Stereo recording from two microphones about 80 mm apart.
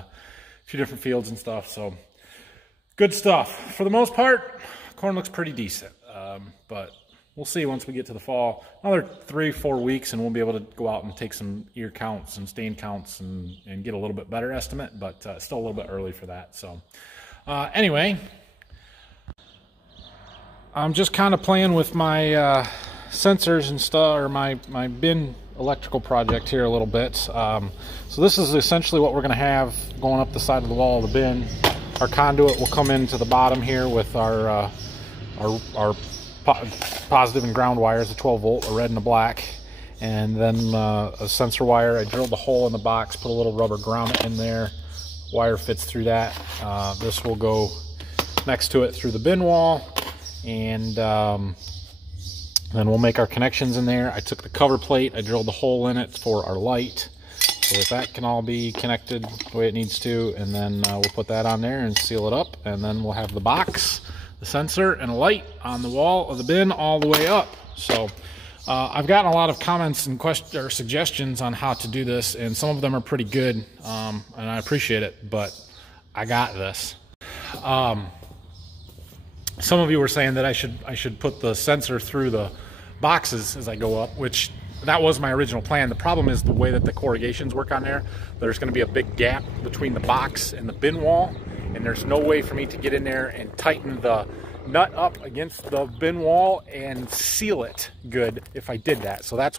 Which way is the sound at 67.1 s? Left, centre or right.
Centre.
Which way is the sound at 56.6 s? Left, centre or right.
Left.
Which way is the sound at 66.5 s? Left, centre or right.
Centre.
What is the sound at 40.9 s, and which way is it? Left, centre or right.
Speech, centre.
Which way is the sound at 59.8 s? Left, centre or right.
Left.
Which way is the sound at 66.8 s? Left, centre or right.
Centre.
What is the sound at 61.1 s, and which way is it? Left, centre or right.
Cutlery, left.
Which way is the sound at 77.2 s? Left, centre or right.
Centre.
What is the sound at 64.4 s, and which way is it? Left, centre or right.
Speech, centre.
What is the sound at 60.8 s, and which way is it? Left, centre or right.
Cutlery, left.